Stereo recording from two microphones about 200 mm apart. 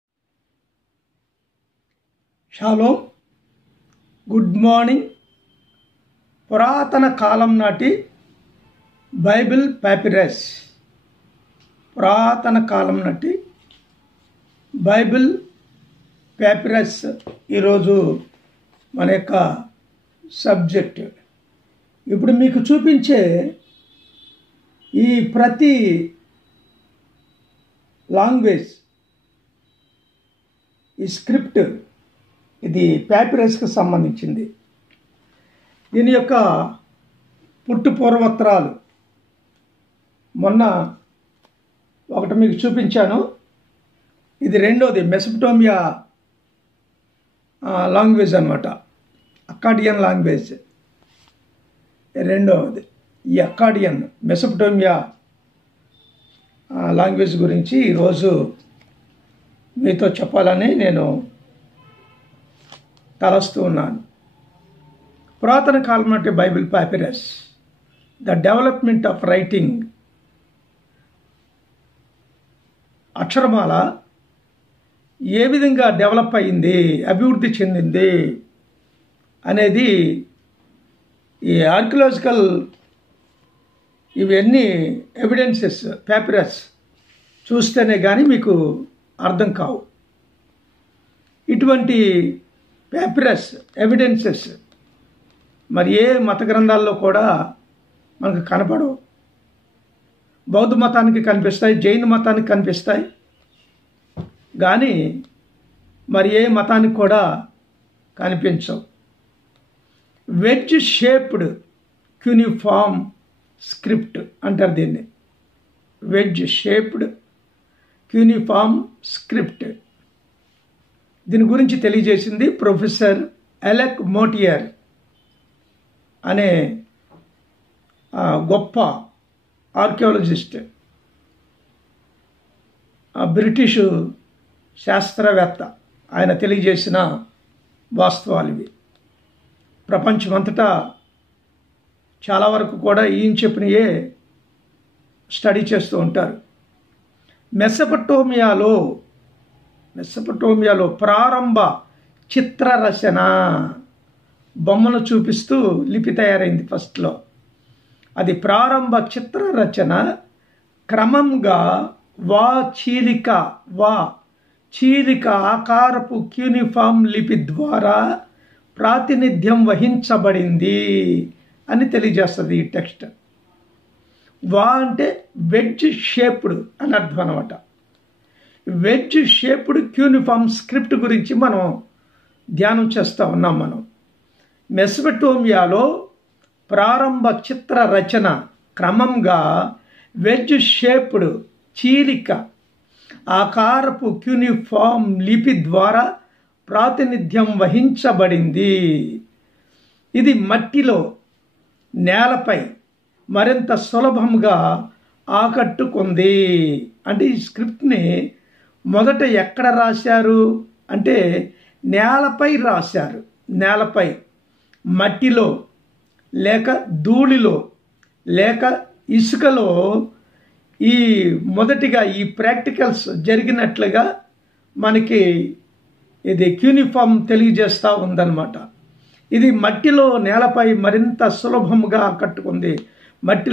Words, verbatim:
Shalom, good morning. పురాతన కాలం నాటి Bible papyrus. పురాతన కాలం నాటి బైబిల్ పాపిరస్ ఈరోజు మన యొక్క సబ్జెక్ట్. ఇప్పుడు మీకు చూపించే ఈ ప్రతి లాంగ్వేజ్, ఈ స్క్రిప్ట్, ఇది పాపిరస్కి సంబంధించింది. దీని యొక్క పుట్టు పూర్వోత్తరాలు మొన్న ఒకటి మీకు చూపించాను. ఇది రెండోది మెసొపొటేమియా లాంగ్వేజ్ అన్నమాట, అక్కాడియన్ లాంగ్వేజ్. రెండవది ఈ అక్కాడియన్ మెసొపొటేమియా లాంగ్వేజ్ గురించి ఈరోజు మీతో చెప్పాలని నేను తలస్తూ ఉన్నాను. పురాతన కాలం నాటి Bible papyrus, the development of writing. అక్షరమాల ఏ విధంగా డెవలప్ అయింది, అభివృద్ధి చెందింది అనేది ఈ ఆర్కియలాజికల్ ఇవన్నీ ఎవిడెన్సెస్ పాపిరస్ చూస్తేనే కానీ మీకు అర్థం కావు. ఇటువంటి పాపిరస్ ఎవిడెన్సెస్ మరి ఏ మత గ్రంథాల్లో కూడా మనకు కనపడవు. బౌద్ధ మతానికి కనిపిస్తాయి, జైన మతానికి కనిపిస్తాయి, కానీ మరి ఏ మతానికి కూడా కనిపించవు. వెడ్జ్ షేప్డ్ క్యూనిఫామ్ స్క్రిప్ట్ అంటారు దీన్ని. Wedge shaped cuneiform script. దీని గురించి తెలియజేసింది ప్రొఫెసర్ ఎలెక్ మోటియర్ అనే గొప్ప ఆర్కియాలజిస్ట్, బ్రిటిషు శాస్త్రవేత్త. ఆయన తెలియజేసిన వాస్తవాలు ఇవి. ప్రపంచమంతటా చాలా వరకు కూడా ఈయన చెప్పినయే స్టడీ చేస్తూ ఉంటారు. మెసొపొటేమియాలో మెసొపొటేమియాలో ప్రారంభ చిత్రరచన, బొమ్మను చూపిస్తూ లిపి తయారైంది ఫస్ట్లో. అది ప్రారంభ చిత్రరచన. క్రమంగా వా చీలిక వా చీలిక ఆకారపు క్యూనిఫామ్ లిపి ద్వారా ప్రాతినిధ్యం వహించబడింది అని తెలియజేస్తుంది ఈ టెక్స్ట్. వా అంటే వెడ్జ్ షేప్డ్ అని అర్థం అనమాట. వెడ్జ్ షేప్డ్ క్యూనిఫామ్ స్క్రిప్ట్ గురించి మనం ధ్యానం చేస్తూ ఉన్నాం. మనం మెసొపొటేమియాలో ప్రారంభ చిత్ర రచన క్రమంగా వెడ్జ్ షేప్డ్ చీలిక ఆకారపు క్యూనిఫామ్ లిపి ద్వారా ప్రాతినిధ్యం వహించబడింది. ఇది మట్టిలో, నేలపై మరింత సులభంగా ఆకట్టుకుంది. అంటే ఈ స్క్రిప్ట్ని మొదట ఎక్కడ రాశారు అంటే నేలపై రాశారు. నేలపై, మట్టిలో లేక ధూళిలో లేక ఇసుకలో ఈ మొదటిగా ఈ ప్రాక్టికల్స్ జరిగినట్లుగా మనకి ఇది క్యూనిఫామ్ తెలియజేస్తూ ఉందన్నమాట. ఇది మట్టిలో, నేలపై మరింత సులభంగా ఆకట్టుకుంది. మట్టిలో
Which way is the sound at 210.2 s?
5° left (ahead or behind).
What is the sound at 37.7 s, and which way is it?
A man's voice, 5° right (ahead or behind).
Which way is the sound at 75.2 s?
5° left (ahead or behind).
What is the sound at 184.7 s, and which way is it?
Speech, 5° left (ahead or behind).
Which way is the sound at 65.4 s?
5° left (ahead or behind).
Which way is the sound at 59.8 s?
Centre (ahead or behind).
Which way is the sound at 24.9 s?
20° right (ahead or behind).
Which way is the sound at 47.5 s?
Centre (ahead or behind).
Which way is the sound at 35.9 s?
Centre (ahead or behind).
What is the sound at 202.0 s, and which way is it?
Speech, 5° left (ahead or behind).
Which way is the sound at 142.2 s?
5° left (ahead or behind).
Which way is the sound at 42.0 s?
5° left (ahead or behind).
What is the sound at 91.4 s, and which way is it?
A man's voice, 5° left (ahead or behind).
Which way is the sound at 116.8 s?
10° left (ahead or behind).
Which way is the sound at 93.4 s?
Centre (ahead or behind).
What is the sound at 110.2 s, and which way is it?
A man's voice, 10° left (ahead or behind).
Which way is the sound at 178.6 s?
10° left (ahead or behind).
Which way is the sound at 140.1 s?
5° left (ahead or behind).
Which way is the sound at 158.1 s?
5° left (ahead or behind).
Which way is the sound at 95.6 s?
5° left (ahead or behind).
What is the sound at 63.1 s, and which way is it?
A man's voice, 5° left (ahead or behind).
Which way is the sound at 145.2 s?
5° left (ahead or behind).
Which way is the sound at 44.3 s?
Centre (ahead or behind).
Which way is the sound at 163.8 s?
5° left (ahead or behind).